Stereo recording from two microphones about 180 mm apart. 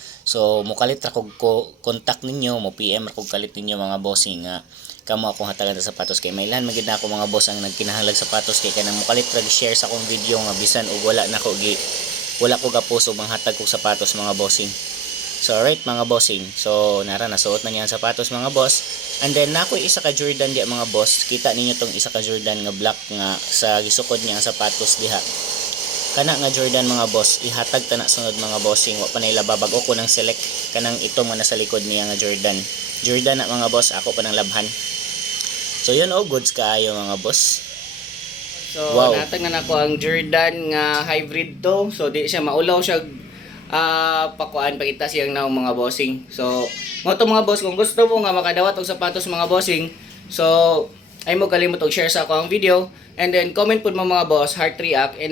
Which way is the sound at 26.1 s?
15° right (ahead or behind).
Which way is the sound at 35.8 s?
20° right (ahead or behind).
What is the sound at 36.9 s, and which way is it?
Speech, 10° right (ahead or behind).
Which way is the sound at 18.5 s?
10° right (ahead or behind).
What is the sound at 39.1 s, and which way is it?
Speech, centre (ahead or behind).